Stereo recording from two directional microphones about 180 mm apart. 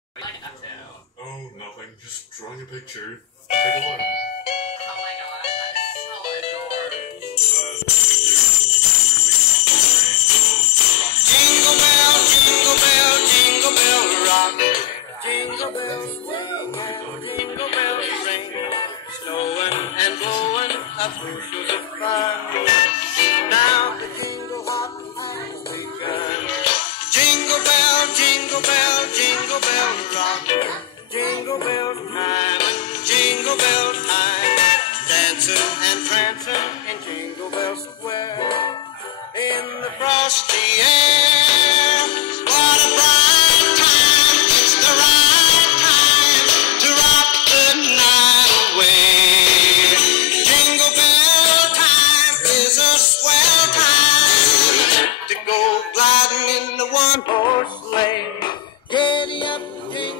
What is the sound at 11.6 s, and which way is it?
Music, 35° left (ahead or behind).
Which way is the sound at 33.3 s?
30° left (ahead or behind).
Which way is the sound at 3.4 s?
35° left (ahead or behind).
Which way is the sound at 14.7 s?
25° left (ahead or behind).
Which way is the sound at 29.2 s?
25° left (ahead or behind).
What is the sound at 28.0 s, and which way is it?
Jingle bell, 45° left (ahead or behind).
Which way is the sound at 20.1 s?
30° left (ahead or behind).